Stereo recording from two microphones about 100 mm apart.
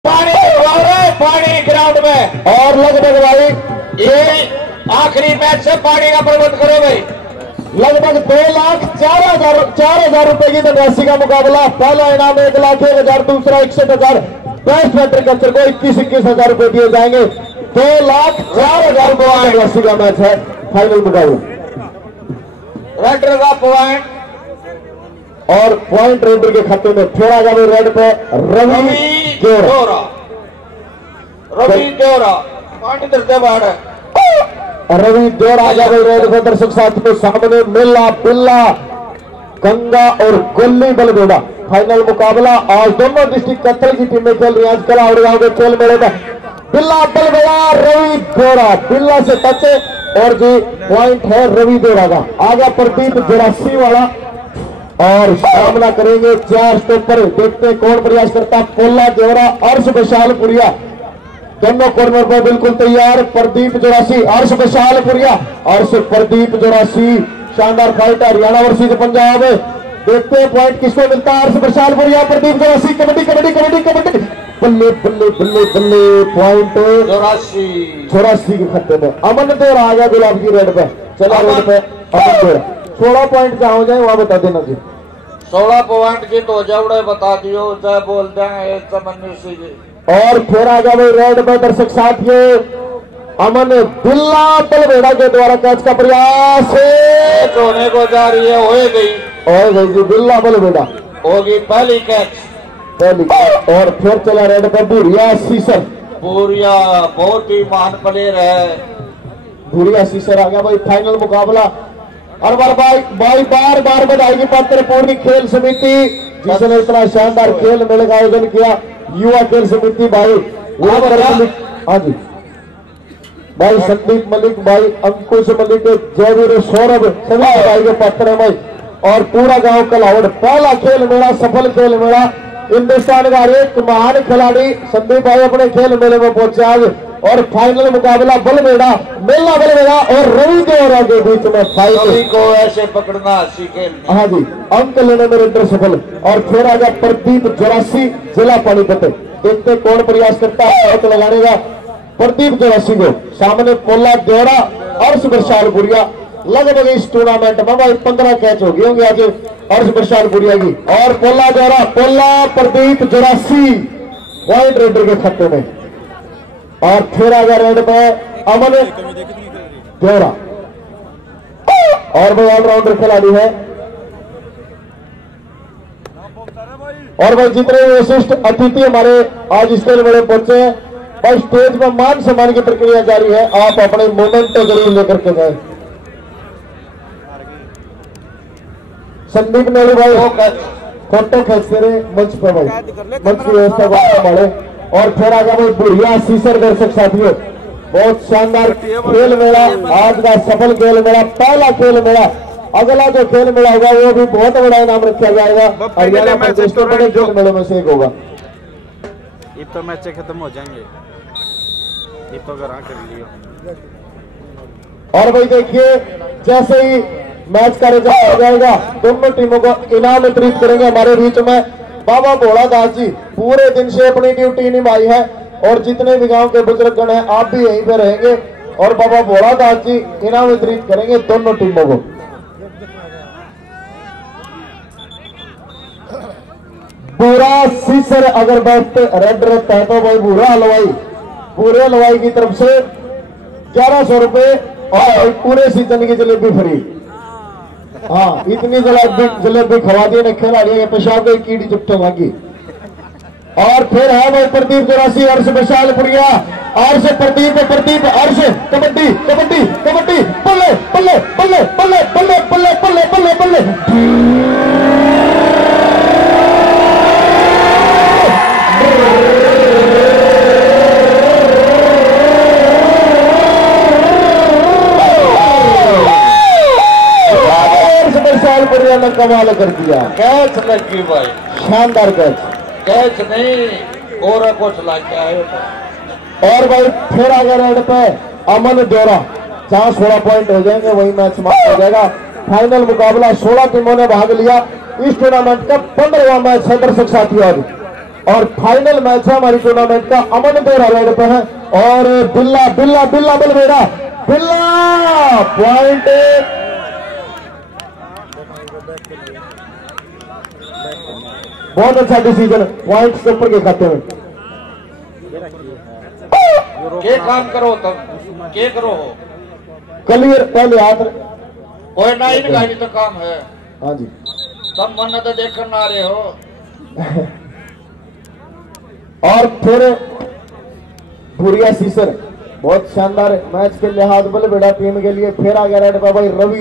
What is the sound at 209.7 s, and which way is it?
A man's voice, 10° left (ahead or behind).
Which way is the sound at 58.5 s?
55° left (ahead or behind).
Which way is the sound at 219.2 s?
15° left (ahead or behind).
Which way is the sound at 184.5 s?
Centre (ahead or behind).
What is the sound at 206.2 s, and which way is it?
A man's voice, 45° left (ahead or behind).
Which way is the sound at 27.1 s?
30° left (ahead or behind).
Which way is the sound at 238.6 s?
35° left (ahead or behind).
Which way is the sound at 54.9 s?
45° left (ahead or behind).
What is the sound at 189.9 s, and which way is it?
A man's voice, 40° left (ahead or behind).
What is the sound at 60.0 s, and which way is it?
A man's voice, 45° left (ahead or behind).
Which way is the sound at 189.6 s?
25° left (ahead or behind).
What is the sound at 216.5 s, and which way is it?
A man's voice, 50° left (ahead or behind).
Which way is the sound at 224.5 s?
Centre (ahead or behind).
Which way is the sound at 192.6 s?
30° left (ahead or behind).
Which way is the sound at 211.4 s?
20° left (ahead or behind).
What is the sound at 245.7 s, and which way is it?
A man's voice, 40° left (ahead or behind).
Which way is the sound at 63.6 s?
45° left (ahead or behind).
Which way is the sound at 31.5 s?
40° left (ahead or behind).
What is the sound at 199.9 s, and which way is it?
A man's voice, 70° left (ahead or behind).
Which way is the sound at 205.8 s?
30° left (ahead or behind).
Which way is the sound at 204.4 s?
65° left (ahead or behind).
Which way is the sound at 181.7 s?
10° right (ahead or behind).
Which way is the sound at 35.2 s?
15° left (ahead or behind).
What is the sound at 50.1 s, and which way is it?
A man's voice, 50° left (ahead or behind).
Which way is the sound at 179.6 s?
10° right (ahead or behind).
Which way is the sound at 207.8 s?
90° left.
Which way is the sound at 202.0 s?
80° left.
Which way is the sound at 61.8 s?
45° left (ahead or behind).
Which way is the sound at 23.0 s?
40° left (ahead or behind).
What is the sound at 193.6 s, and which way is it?
A man's voice, 50° left (ahead or behind).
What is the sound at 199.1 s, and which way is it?
A man's voice, 60° left (ahead or behind).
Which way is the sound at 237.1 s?
20° left (ahead or behind).